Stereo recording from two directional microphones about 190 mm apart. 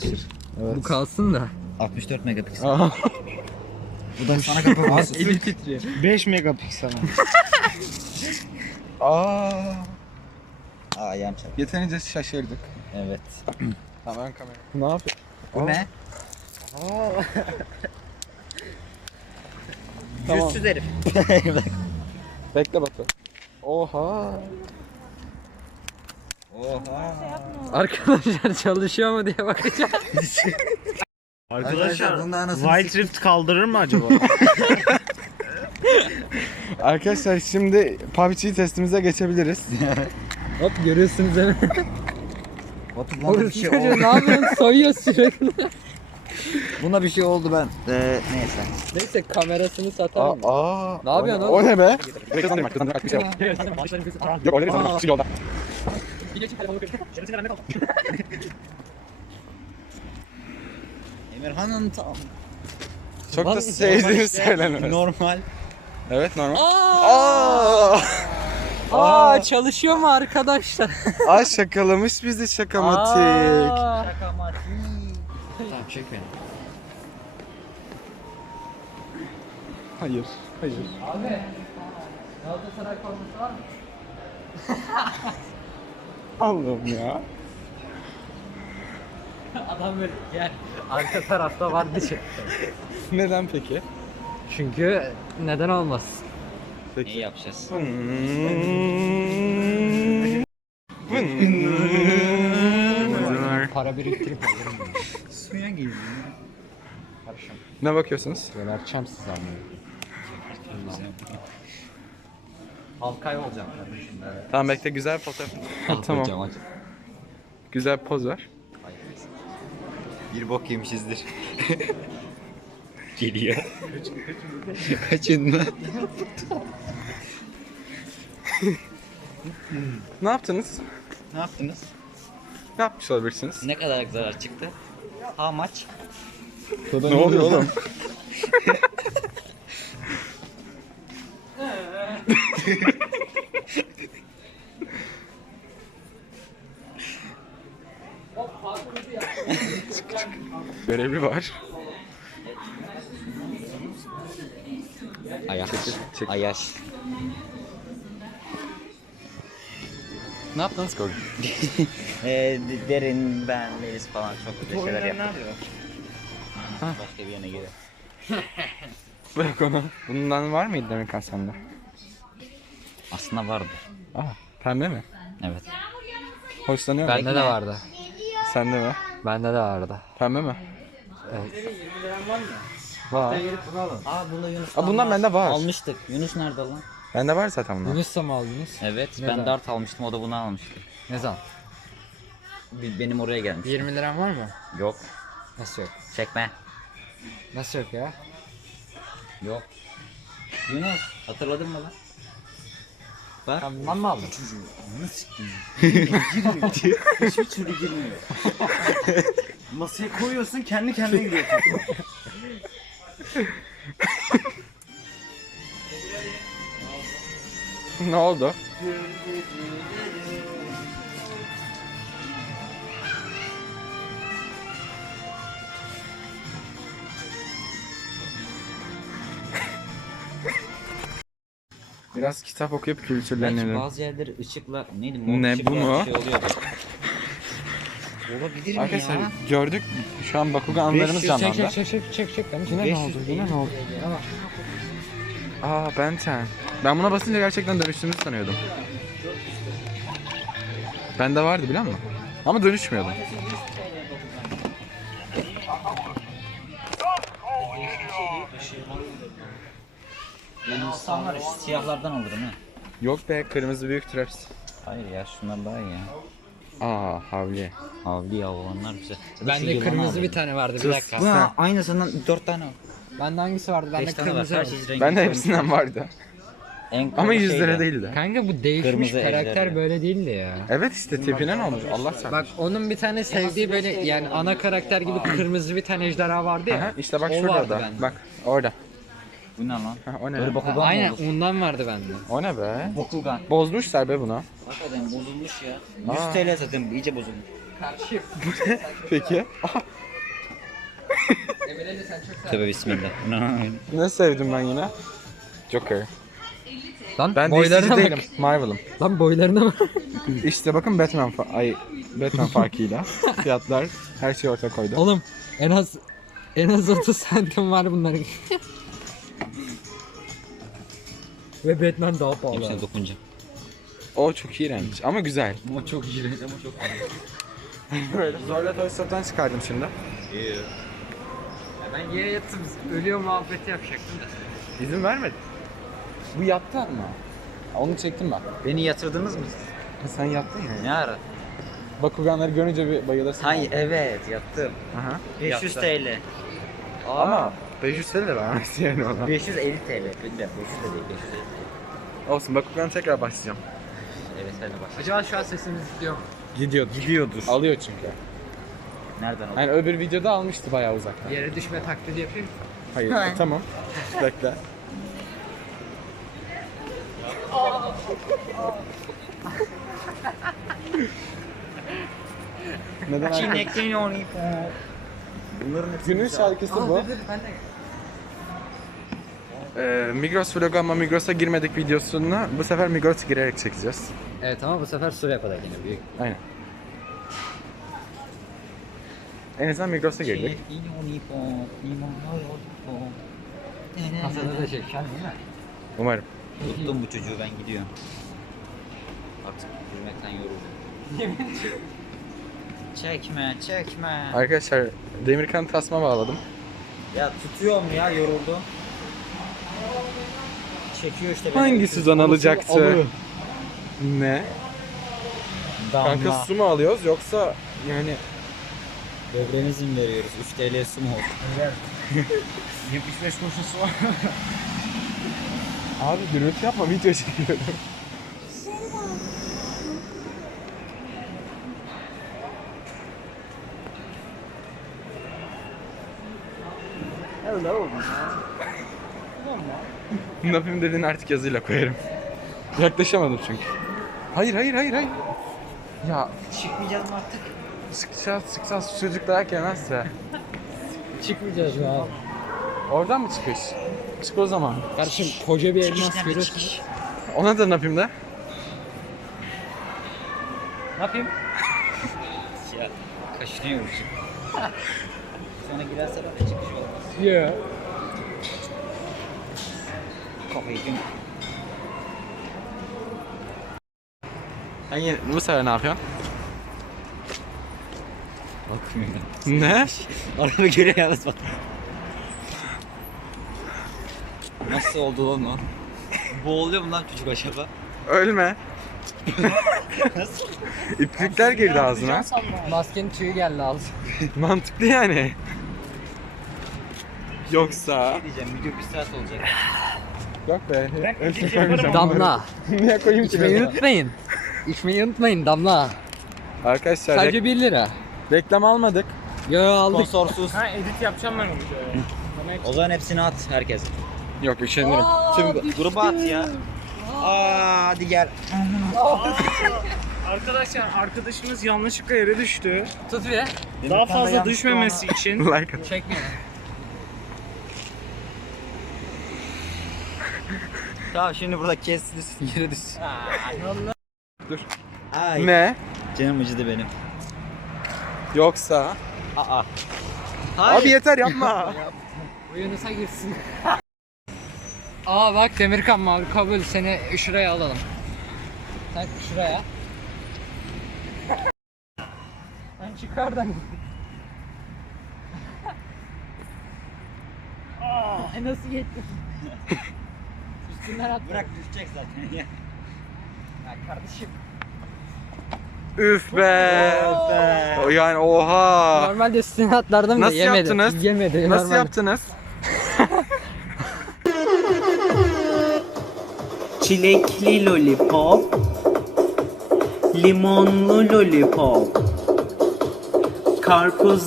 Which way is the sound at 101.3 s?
40° right (ahead or behind).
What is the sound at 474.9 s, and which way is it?
Speech, 20° right (ahead or behind).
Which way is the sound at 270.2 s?
55° right (ahead or behind).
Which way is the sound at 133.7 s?
45° right (ahead or behind).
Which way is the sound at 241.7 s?
35° left (ahead or behind).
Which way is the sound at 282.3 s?
10° right (ahead or behind).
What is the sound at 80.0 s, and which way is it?
Speech, 5° right (ahead or behind).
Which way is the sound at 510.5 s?
5° left (ahead or behind).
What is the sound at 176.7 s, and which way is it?
Speech, 25° left (ahead or behind).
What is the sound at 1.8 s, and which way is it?
Speech, 45° left (ahead or behind).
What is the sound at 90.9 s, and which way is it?
A man's voice, 5° left (ahead or behind).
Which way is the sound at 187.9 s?
35° left (ahead or behind).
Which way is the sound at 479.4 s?
30° right (ahead or behind).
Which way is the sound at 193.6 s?
45° right (ahead or behind).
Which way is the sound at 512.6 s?
55° right (ahead or behind).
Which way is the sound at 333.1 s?
20° left (ahead or behind).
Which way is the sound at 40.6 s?
20° right (ahead or behind).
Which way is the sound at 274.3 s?
50° left (ahead or behind).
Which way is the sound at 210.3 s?
10° left (ahead or behind).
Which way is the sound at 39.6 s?
25° left (ahead or behind).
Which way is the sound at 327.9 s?
10° right (ahead or behind).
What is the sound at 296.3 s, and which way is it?
Speech, 55° right (ahead or behind).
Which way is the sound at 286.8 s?
10° right (ahead or behind).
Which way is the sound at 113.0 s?
5° left (ahead or behind).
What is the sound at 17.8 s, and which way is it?
Vehicle, 50° right (ahead or behind).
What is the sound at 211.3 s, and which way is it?
Speech, 10° right (ahead or behind).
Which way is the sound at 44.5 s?
20° right (ahead or behind).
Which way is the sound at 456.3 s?
45° right (ahead or behind).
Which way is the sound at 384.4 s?
35° left (ahead or behind).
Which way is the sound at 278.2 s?
55° right (ahead or behind).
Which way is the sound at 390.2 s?
Centre (ahead or behind).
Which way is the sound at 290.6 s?
50° right (ahead or behind).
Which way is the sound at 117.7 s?
5° right (ahead or behind).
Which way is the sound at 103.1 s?
10° right (ahead or behind).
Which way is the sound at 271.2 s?
50° left (ahead or behind).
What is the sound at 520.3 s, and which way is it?
Speech, 60° right (ahead or behind).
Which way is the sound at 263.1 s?
10° left (ahead or behind).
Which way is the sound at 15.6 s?
50° left (ahead or behind).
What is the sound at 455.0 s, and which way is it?
Speech, 35° left (ahead or behind).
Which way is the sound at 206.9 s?
10° right (ahead or behind).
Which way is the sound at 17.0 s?
45° right (ahead or behind).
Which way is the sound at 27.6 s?
5° right (ahead or behind).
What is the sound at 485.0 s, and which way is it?
Speech, 60° right (ahead or behind).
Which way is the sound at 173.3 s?
10° right (ahead or behind).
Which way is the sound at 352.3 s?
10° right (ahead or behind).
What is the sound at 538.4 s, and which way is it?
Speech, 10° left (ahead or behind).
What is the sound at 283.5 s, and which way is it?
A man's voice, 25° right (ahead or behind).